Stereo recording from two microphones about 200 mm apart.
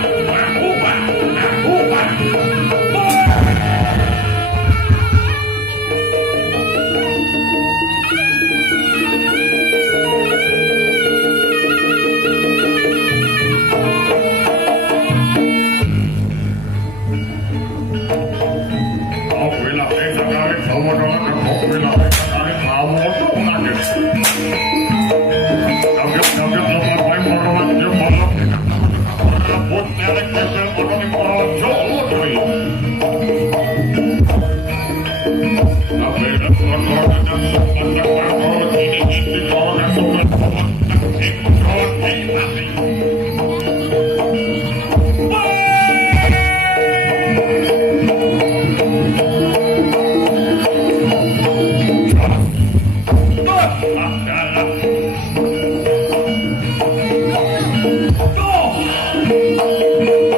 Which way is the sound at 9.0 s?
50° right (ahead or behind).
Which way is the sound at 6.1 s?
50° right (ahead or behind).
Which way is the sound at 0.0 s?
50° right (ahead or behind).